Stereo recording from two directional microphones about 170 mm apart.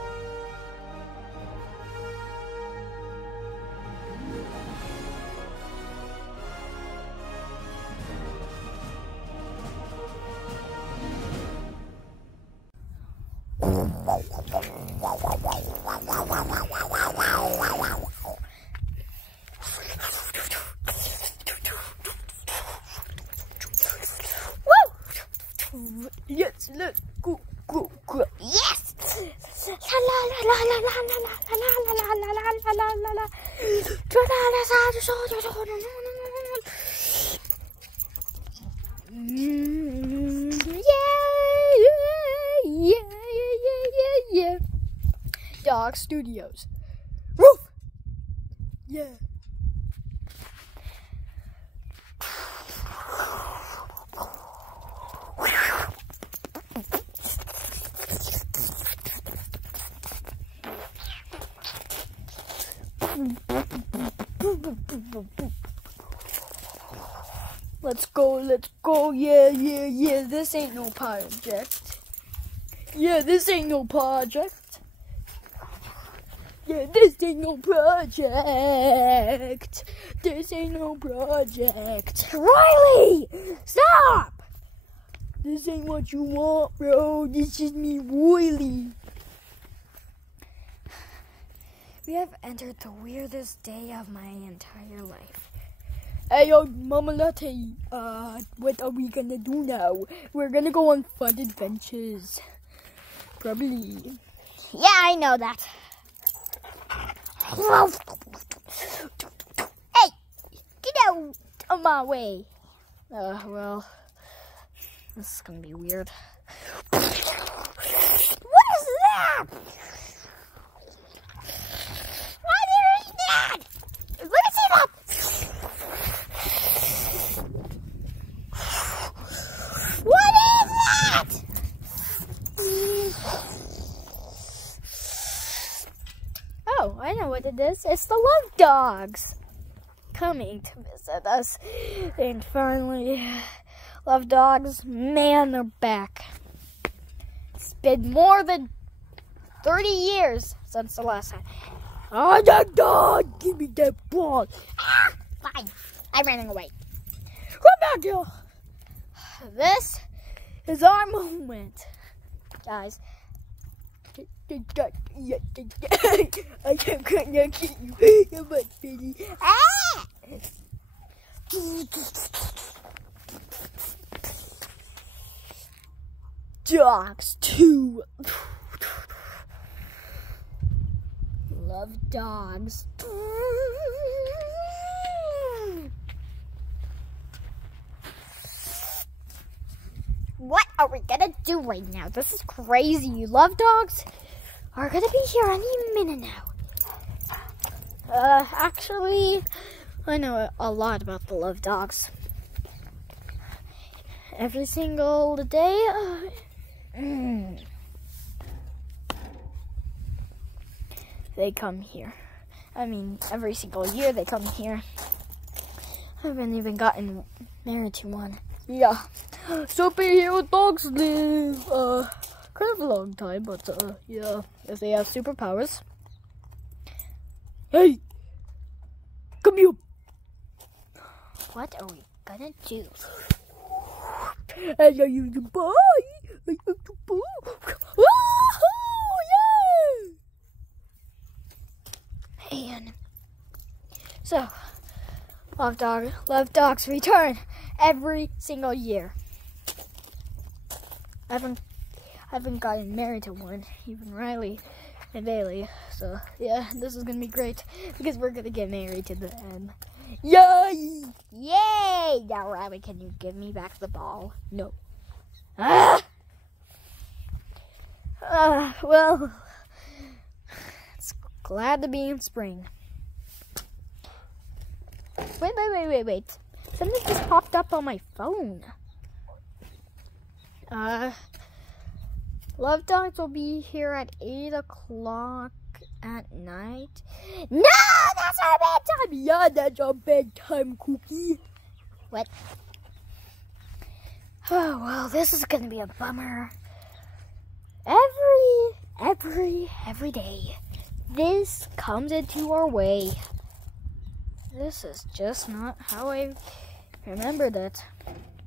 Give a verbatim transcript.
Yes, let's go, go, go. Yes! La la la la la la la la la la la la la la la la la. Yeah, yeah, yeah, yeah, yeah. Dog Studios. Woof! Yeah. Let's go, let's go, yeah, yeah, yeah, this ain't no project. Yeah, this ain't no project. Yeah, this ain't no project. This ain't no project. Riley, stop! This ain't what you want, bro. This is me, Riley. We have entered the weirdest day of my entire life. Hey, yo, Mama Latte, uh, what are we gonna do now? We're gonna go on fun adventures. Probably. Yeah, I know that. Hey, get out of my way. Uh, well, this is gonna be weird. What is that? Why did I eat that? Let me see that. What is that? Oh, I know what it is. It's the Love Dogs coming to visit us. And finally, Love Dogs, man, they're back. It's been more than thirty years since the last time. Oh, that dog! Give me that ball. Ah, fine. I'm running away. Come back here. This is our moment, guys. I can't gonna get you, but Billy. Ah! Dogs too. Love dogs. What are we gonna do right now? This is crazy. You love dogs? Are gonna be here any minute now. Uh, actually, I know a lot about the love dogs. Every single day. Uh, mm, they come here. I mean, every single year they come here. I haven't even gotten married to one. Yeah. Superhero dogs live uh, kind of a long time, but uh, yeah, if they have superpowers. Hey, come here. What are we gonna do? Hey, are you the boy? Are you the boy? Woohoo! Yeah! And so, love dog, love dogs return every single year. I haven't, I haven't gotten married to one, even Riley and Bailey. So yeah, this is gonna be great because we're gonna get married to them. Yay! Yay! Now, Riley, can you give me back the ball? No. Ah! Uh, well, it's glad to be in spring. Wait, wait, wait, wait, wait. Something just popped up on my phone. Uh, love dogs will be here at eight o'clock at night. No, that's our bedtime. Yeah, that's our bedtime, Cookie. What? Oh, well, this is going to be a bummer. Every, every, every day, this comes into our way. This is just not how I remembered it.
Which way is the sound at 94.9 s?
10° right (ahead or behind).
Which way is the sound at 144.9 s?
10° right (ahead or behind).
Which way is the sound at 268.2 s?
10° left (ahead or behind).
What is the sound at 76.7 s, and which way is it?
Speech, 5° left (ahead or behind).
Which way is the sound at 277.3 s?
15° left (ahead or behind).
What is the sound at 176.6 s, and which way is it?
A woman's voice, 10° right (ahead or behind).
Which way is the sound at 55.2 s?
15° left (ahead or behind).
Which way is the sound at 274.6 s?
55° right (ahead or behind).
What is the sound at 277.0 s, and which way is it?
Speech, 10° right (ahead or behind).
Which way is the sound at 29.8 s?
5° right (ahead or behind).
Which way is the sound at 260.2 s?
Centre (ahead or behind).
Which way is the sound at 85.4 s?
10° left (ahead or behind).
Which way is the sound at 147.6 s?
10° left (ahead or behind).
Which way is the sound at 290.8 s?
15° left (ahead or behind).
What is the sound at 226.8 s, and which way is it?
Dog, 5° right (ahead or behind).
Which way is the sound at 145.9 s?
Centre (ahead or behind).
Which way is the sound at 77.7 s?
20° left (ahead or behind).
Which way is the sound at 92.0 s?
Centre (ahead or behind).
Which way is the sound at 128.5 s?
Centre (ahead or behind).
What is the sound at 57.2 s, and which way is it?
Scissors, 15° left (ahead or behind).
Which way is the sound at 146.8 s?
10° right (ahead or behind).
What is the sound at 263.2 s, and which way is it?
Speech, 10° right (ahead or behind).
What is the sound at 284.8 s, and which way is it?
A child's voice, 5° left (ahead or behind).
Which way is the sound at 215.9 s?
25° left (ahead or behind).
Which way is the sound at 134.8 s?
5° left (ahead or behind).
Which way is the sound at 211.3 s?
10° left (ahead or behind).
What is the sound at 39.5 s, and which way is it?
Speech, centre (ahead or behind).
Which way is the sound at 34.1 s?
10° right (ahead or behind).